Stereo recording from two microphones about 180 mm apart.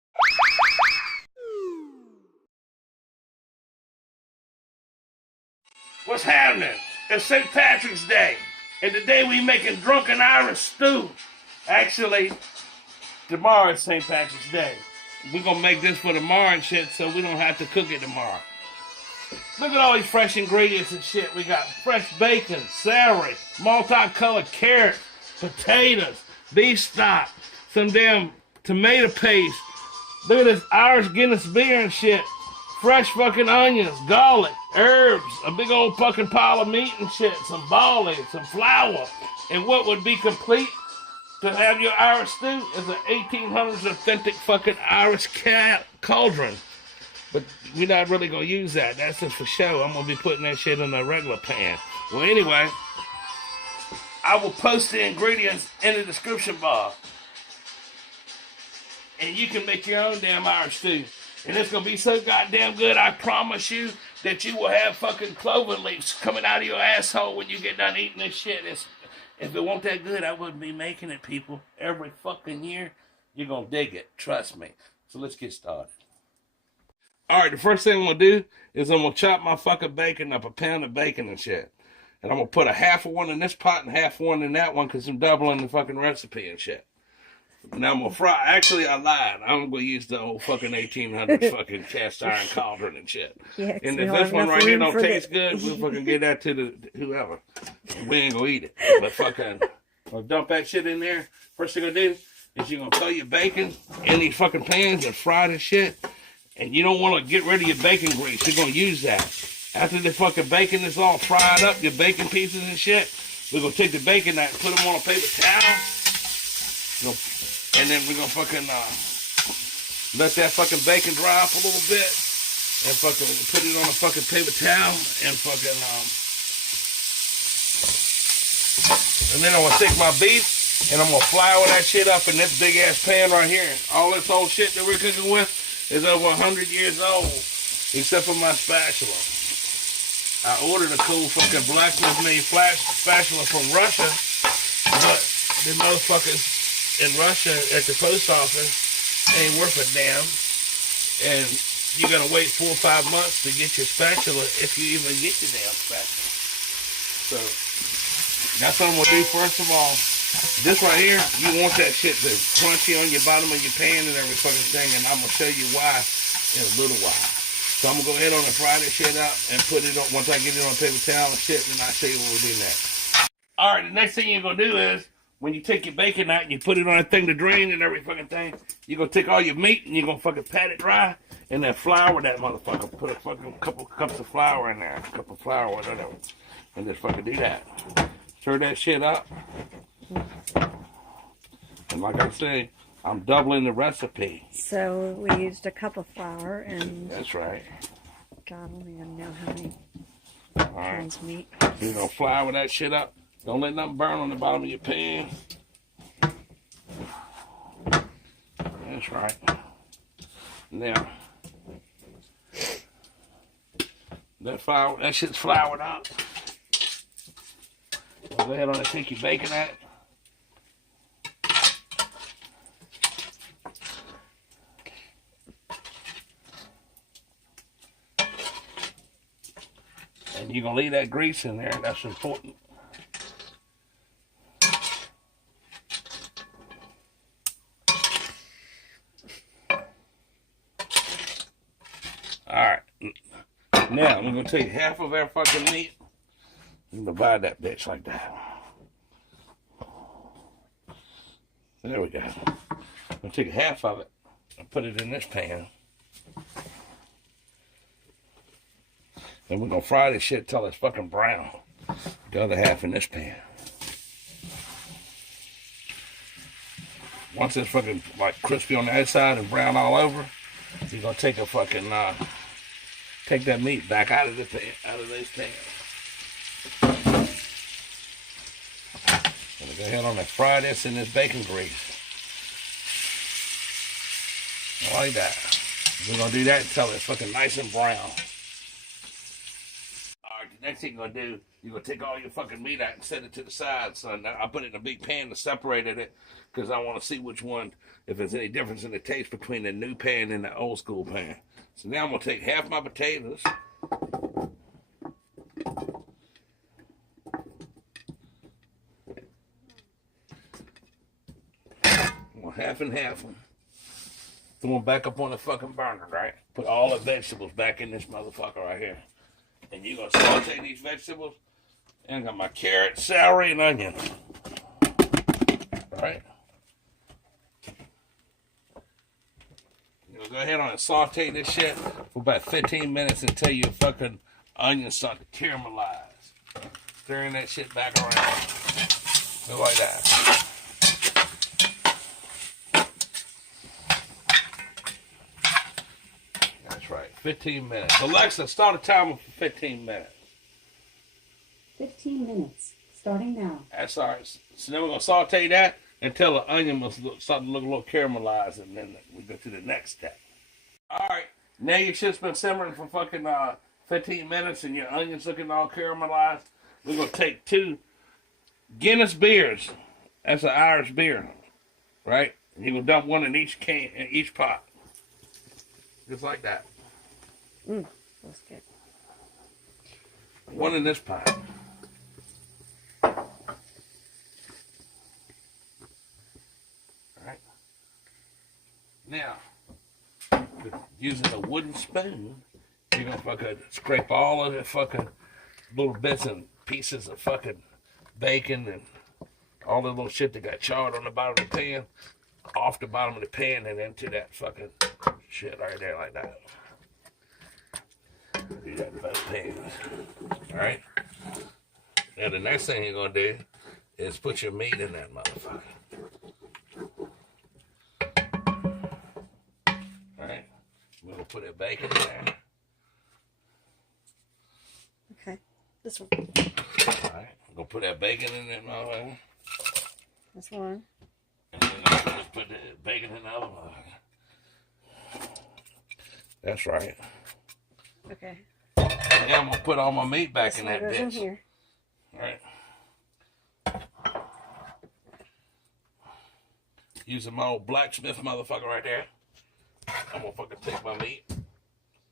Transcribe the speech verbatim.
What's happening? It's Saint Patrick's Day, and today we making drunken Irish stew. Actually, tomorrow is Saint Patrick's Day. We're gonna make this for tomorrow and shit, so we don't have to cook it tomorrow. Look at all these fresh ingredients and shit. We got fresh bacon, celery, multicolored carrots, potatoes, beef stock, some damn tomato paste. Look at this Irish Guinness beer and shit. Fresh fucking onions, garlic, herbs, a big old fucking pile of meat and shit, some barley, some flour. And what would be complete to have your Irish stew is an eighteen hundreds authentic fucking Irish cauldron. But we're not really going to use that. That's just for show. I'm going to be putting that shit in a regular pan. Well, anyway, I will post the ingredients in the description bar. And you can make your own damn Irish stew. And it's going to be so goddamn good, I promise you, that you will have fucking clover leaves coming out of your asshole when you get done eating this shit. It's, if it weren't that good, I wouldn't be making it, people. Every fucking year, you're going to dig it. Trust me. So let's get started. All right, the first thing I'm going to do is I'm going to chop my fucking bacon up, a pound of bacon and shit. And I'm going to put a half of one in this pot and half of one in that one because I'm doubling the fucking recipe and shit. Now I'm going to fry. Actually, I lied. I'm going to use the old fucking eighteen hundreds fucking cast iron cauldron and shit. Yeah, and if this one right here don't taste the... good, we'll fucking get that to the whoever. We ain't going to eat it. But fucking, I'll dump that shit in there. First thing I do is you're going to throw your bacon in these fucking pans and fry this shit. And you don't want to get rid of your bacon grease. You're going to use that. After the fucking bacon is all fried up, your bacon pieces and shit, we're going to take the bacon out and put them on a paper towel. And then we're going to fucking uh, let that fucking bacon dry up a little bit. And fucking put it on a fucking paper towel. And fucking, um... and then I'm going to take my beef and I'm going to flour that shit up in this big ass pan right here. All this old shit that we're cooking with is over one hundred years old. Except for my spatula. I ordered a cool fucking blacksmith made flat spatula from Russia. But the motherfuckers in Russia at the post office ain't worth a damn, and you gotta wait four or five months to get your spatula if you even get your damn spatula. So that's what I'm gonna do. First of all, this right here, you want that shit to crunchy on your bottom of your pan and every fucking thing, and I'm gonna show you why in a little while. So I'm gonna go ahead on and fry this shit up and put it on. Once I get it on paper towel and shit, then I'll show you what we'll do next. All right, the next thing you're gonna do is, when you take your bacon out and you put it on a thing to drain and every fucking thing, you're going to take all your meat and you're going to fucking pat it dry and then flour that motherfucker. Put a fucking couple cups of flour in there. A cup of flour, whatever. And just fucking do that. Stir that shit up. And like I say, I'm doubling the recipe. So we used a cup of flour and... That's right. God, I don't even know how many pounds of meat. You're going to flour that shit up. Don't let nothing burn on the bottom of your pan. That's right. Now, that flour, that shit's floured up. Go ahead on and take your bacon out. And you're going to leave that grease in there. That's important. Alright. Now, I'm going to take half of our fucking meat and divide that bitch like that. There we go. I'm going to take half of it and put it in this pan. And we're going to fry this shit till it's fucking brown. The other half in this pan. Once it's fucking like crispy on the outside and brown all over, you're going to take a fucking... Uh, Take that meat back out of the pan, out of this pan. I'm gonna go ahead on and fry this in this bacon grease. Like that. We're gonna do that until it's fucking nice and brown. Alright, the next thing you're gonna do, you're gonna take all your fucking meat out and set it to the side, son. I put it in a big pan to separate it because I want to see which one, if there's any difference in the taste between the new pan and the old school pan. So now I'm going to take half my potatoes. Well, half and half them. Throw them back up on the fucking burner, right? Put all the vegetables back in this motherfucker right here. And you're going to saute these vegetables. And I got my carrot, celery, and onion. Right? Go ahead on and saute this shit for about fifteen minutes until your fucking onions start to caramelize. Stirring that shit back around. Go like that. That's right. fifteen minutes. Alexa, start a timer for fifteen minutes. fifteen minutes. Starting now. That's all right. So then we're going to saute that until the onion will start to look a little caramelized, and then we go to the next step. Alright, now your shit's been simmering for fucking uh, fifteen minutes and your onion's looking all caramelized. We're going to take two Guinness beers. That's an Irish beer, right? And you're going to dump one in each can, in each pot. Just like that. Mm, that's good. One in this pot. Now, using a wooden spoon, you're going to fucking scrape all of the fucking little bits and pieces of fucking bacon and all the little shit that got charred on the bottom of the pan off the bottom of the pan and into that fucking shit right there like that. Do that in both pans. Alright? Now the next thing you're going to do is put your meat in that motherfucker. We're going to put a bacon in there. Okay. This one. Alright. We're going to put that bacon in there, motherfucker. This one. And then I'm going to put the bacon in the other one. That's right. Okay. And now I'm going to put all my meat back this in that bitch. In here. Alright. Using my old blacksmith motherfucker right there. I'm gonna fucking take my meat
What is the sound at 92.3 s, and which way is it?
Speech, 10° right (ahead or behind).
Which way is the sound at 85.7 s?
65° left (ahead or behind).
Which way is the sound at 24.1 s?
45° left (ahead or behind).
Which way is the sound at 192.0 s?
35° right (ahead or behind).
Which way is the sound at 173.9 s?
15° right (ahead or behind).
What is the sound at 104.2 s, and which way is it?
Cutlery, 55° left (ahead or behind).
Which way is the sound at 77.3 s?
45° left (ahead or behind).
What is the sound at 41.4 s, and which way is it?
A man's voice, 25° left (ahead or behind).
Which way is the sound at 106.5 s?
50° left (ahead or behind).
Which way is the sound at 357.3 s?
45° left (ahead or behind).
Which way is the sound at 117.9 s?
55° left (ahead or behind).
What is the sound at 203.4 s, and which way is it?
Speech, 25° right (ahead or behind).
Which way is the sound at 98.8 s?
10° right (ahead or behind).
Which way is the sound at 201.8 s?
55° right (ahead or behind).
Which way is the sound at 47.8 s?
60° left (ahead or behind).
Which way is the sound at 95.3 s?
75° left (ahead or behind).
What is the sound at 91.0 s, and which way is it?
A man's voice, 75° left (ahead or behind).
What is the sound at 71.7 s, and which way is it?
Speech, 5° right (ahead or behind).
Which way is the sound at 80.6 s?
60° left (ahead or behind).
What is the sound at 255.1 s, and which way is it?
Speech, 50° right (ahead or behind).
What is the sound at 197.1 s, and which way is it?
Speech, 30° right (ahead or behind).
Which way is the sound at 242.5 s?
65° right (ahead or behind).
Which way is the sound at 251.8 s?
45° right (ahead or behind).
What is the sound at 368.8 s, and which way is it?
Speech, 55° left (ahead or behind).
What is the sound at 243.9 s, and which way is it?
Speech, 85° right.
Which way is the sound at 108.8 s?
55° left (ahead or behind).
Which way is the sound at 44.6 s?
65° left (ahead or behind).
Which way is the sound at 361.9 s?
20° left (ahead or behind).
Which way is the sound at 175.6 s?
30° right (ahead or behind).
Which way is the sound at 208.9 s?
55° right (ahead or behind).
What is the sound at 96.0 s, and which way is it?
Cutlery, 65° left (ahead or behind).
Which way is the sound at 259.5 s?
70° right (ahead or behind).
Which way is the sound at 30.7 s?
45° left (ahead or behind).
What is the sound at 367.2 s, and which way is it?
Speech, 45° left (ahead or behind).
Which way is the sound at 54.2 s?
5° left (ahead or behind).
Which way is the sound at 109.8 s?
50° left (ahead or behind).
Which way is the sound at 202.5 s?
40° right (ahead or behind).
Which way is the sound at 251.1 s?
40° right (ahead or behind).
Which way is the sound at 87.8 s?
80° left.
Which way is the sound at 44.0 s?
50° left (ahead or behind).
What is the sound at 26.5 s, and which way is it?
Speech, 65° left (ahead or behind).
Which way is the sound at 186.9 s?
25° right (ahead or behind).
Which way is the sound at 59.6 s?
20° left (ahead or behind).